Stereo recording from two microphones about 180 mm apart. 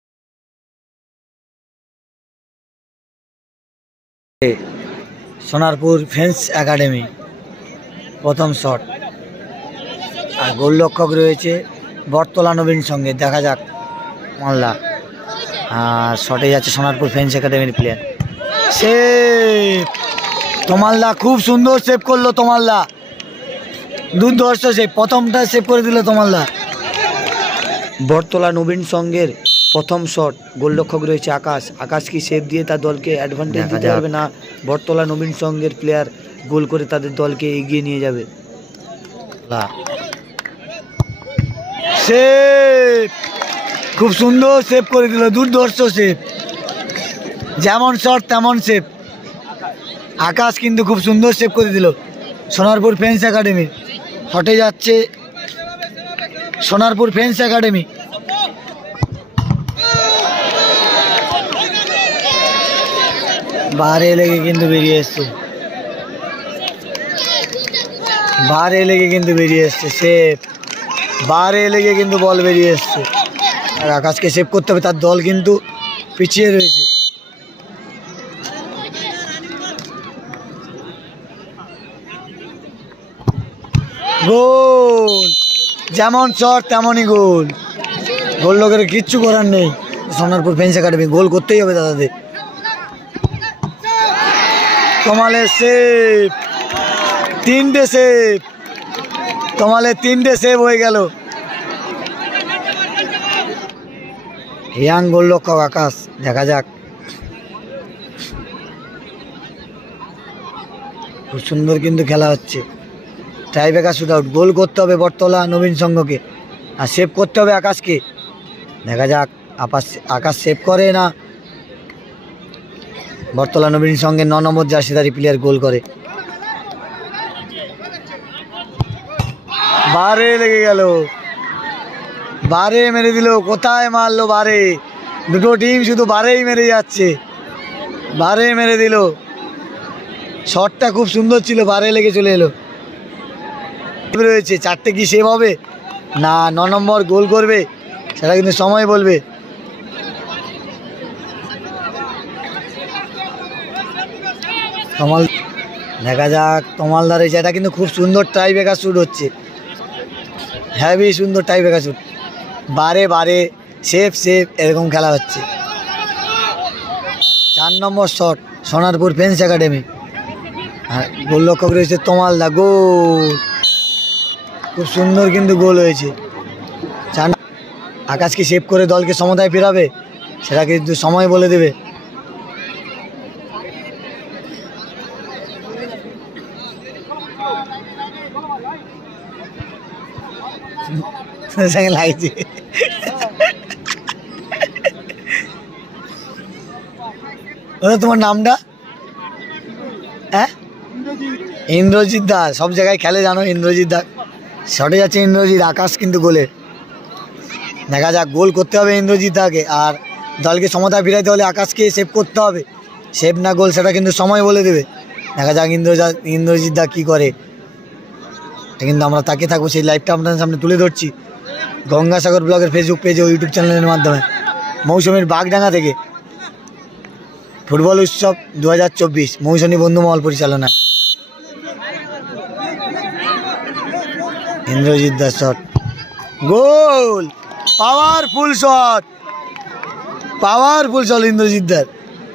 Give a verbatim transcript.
Sonarpur fence academy প্রথম shot আর গোলরক্ষক রয়েছে বটতলা নবীন সঙ্গে। দেখা যাক মাল্লা আর শটে যাচ্ছে সোনারপুর ফেন্স একাডেমির প্লেয়ার। সেভ তোমাল্লা, খুব সুন্দর সেভ করলো তোমাল্লা, দুর্ধর্ষ সেভ, প্রথমটা সেভ করে দিল তোমাল্লা। বটতলা নবীন সঙ্গের প্রথম শট, গোলরক্ষক রয়েছে আকাশ। আকাশ কি সেভ দিয়ে তার দলকে অ্যাডভান্টেজ দিতে পারবে না বটতলা নবীন সঙ্গের প্লেয়ার গোল করে তাদের দলকে এগিয়ে নিয়ে যাবে। সেভ, খুব সুন্দর সেভ করে দিল, দুর্ধর্ষ সেভ, যেমন শট তেমন সেভ। আকাশ কিন্তু খুব সুন্দর সেভ করে দিল সোনারপুর ফেন্স একাডেমি। শটে যাচ্ছে সোনারপুর ফেন্স একাডেমি। বারে লেগে কিন্তু বেরিয়ে এসছে, বারে লেগে কিন্তু বেরিয়ে এসছে সেভ, বারে লেগে কিন্তু বল বেরিয়ে এসছে। আর আকাশকে সেভ করতে হবে, তার দল কিন্তু পিছিয়ে রয়েছে। গোল, যেমন শট তেমনই গোল। গোল লোকের কিচ্ছু করার নেই, সোনারপুর ফেন্স একাডেমি গোল করতেই হবে দাদাদের। তোমালে সেভ, তিনটে সেভ, তোমালে তিনটে সেভ হয়ে গেল। ইয়াং গোলরক্ষক আকাশ, দেখা যাক। খুব সুন্দর কিন্তু খেলা হচ্ছে, টাইব্রেকার শুট আউট। গোল করতে হবে বটতলা নবীন সংঘকে আর সেভ করতে হবে আকাশকে। দেখা যাক আকাশ আকাশ সেভ করে না বটতলা নবীন সঙ্গে ন নম্বর জার্সিধারী প্লেয়ার গোল করে। বারে লেগে গেল, বারে মেরে দিল, কোথায় মারলো বারে। দুটো টিম শুধু বারেই মেরে যাচ্ছে, বারে মেরে দিল। শটটা খুব সুন্দর ছিল, বারে লেগে চলে এলো। রয়েছে চারটে, কি সেভ হবে না ন নম্বর গোল করবে সেটা কিন্তু সময় বলবে। তমাল, দেখা যাক তমালদার রয়েছে, এটা কিন্তু খুব সুন্দর টাইব্রেকার শুট হচ্ছে, হ্যাভি সুন্দর টাইব্রেকার শুট। বারে বারে সেভ সেভ এরকম খেলা হচ্ছে। চার নম্বর শট সোনারপুর ফেন্স একাডেমি আর গোলরক্ষক রয়েছে তমালদা। গোল, খুব সুন্দর কিন্তু গোল হয়েছে। চার আকাশকে সেভ করে দলকে সমতায় ফেরাবে সেটা কিন্তু সময় বলে দেবে। লাগছে তোমার নামটা? হ্যাঁ, ইন্দ্রজিৎ দা, সব জায়গায় খেলে জানো ইন্দ্রজিৎ দা। শটে যাচ্ছে ইন্দ্রজিৎ, আকাশ কিন্তু গোলে। দেখা যাক গোল করতে হবে ইন্দ্রজিৎ দাকে আর দলকে সমতা ফিরাইতে হলে আকাশকে সেভ করতে হবে। সেভ না গোল সেটা কিন্তু সময় বলে দেবে। দেখা যাক ইন্দ্রজিৎ ইন্দ্রজিৎ দা কী করে, কিন্তু আমরা তাকে থাকবো। সেই লাইভটা আপনাদের সামনে তুলে ধরছি গঙ্গাসাগর ব্লগের ফেসবুক পেজে ও ইউটিউব চ্যানেলের মাধ্যমে। মৌসুমীর বাগডাঙ্গা থেকে ফুটবল উৎসব দু হাজার চব্বিশ মৌসুমী বন্ধুমহল পরিচালনায়। ইন্দ্রজিৎ দাস শট, গোল, powerful shot, powerful shot Indrajit Das.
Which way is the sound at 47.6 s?
Centre (ahead or behind).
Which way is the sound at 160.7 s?
5° left (ahead or behind).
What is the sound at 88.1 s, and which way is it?
Music, 55° left (ahead or behind).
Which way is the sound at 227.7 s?
5° left (ahead or behind).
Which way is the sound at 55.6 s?
40° left (ahead or behind).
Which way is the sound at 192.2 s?
5° right (ahead or behind).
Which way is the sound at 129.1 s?
55° left (ahead or behind).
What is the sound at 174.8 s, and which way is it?
Speech, 5° left (ahead or behind).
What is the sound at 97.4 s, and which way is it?
A man's voice, centre (ahead or behind).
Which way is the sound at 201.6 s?
Centre (ahead or behind).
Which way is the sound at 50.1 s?
Centre (ahead or behind).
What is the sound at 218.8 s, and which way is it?
Speech, centre (ahead or behind).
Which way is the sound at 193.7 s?
Centre (ahead or behind).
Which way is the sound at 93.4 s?
60° left (ahead or behind).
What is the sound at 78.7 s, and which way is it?
Chatter, 45° left (ahead or behind).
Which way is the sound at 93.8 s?
65° left (ahead or behind).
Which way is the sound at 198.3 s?
Centre (ahead or behind).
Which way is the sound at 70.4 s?
60° left (ahead or behind).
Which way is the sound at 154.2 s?
50° left (ahead or behind).